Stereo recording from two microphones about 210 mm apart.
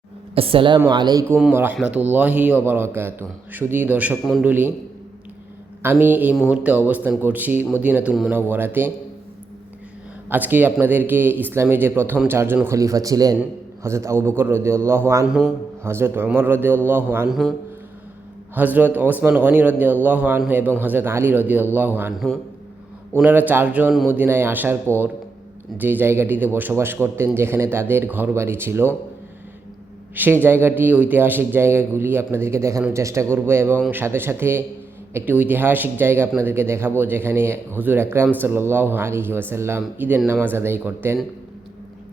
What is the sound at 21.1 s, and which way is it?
A man's voice, 10° right (ahead or behind).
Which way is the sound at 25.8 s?
10° right (ahead or behind).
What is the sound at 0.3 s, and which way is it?
Speech, 25° right (ahead or behind).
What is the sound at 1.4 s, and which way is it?
Speech, 5° right (ahead or behind).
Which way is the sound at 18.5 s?
10° right (ahead or behind).